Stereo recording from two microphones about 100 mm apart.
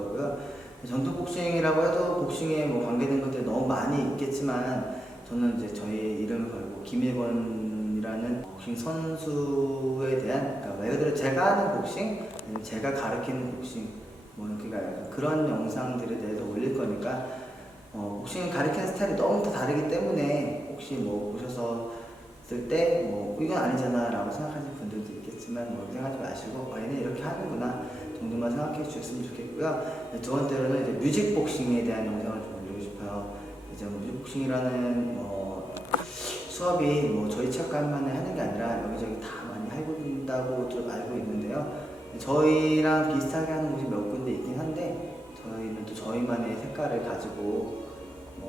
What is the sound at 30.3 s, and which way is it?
A woman's voice, 5° left (ahead or behind).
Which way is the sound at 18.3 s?
5° left (ahead or behind).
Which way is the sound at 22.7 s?
5° left (ahead or behind).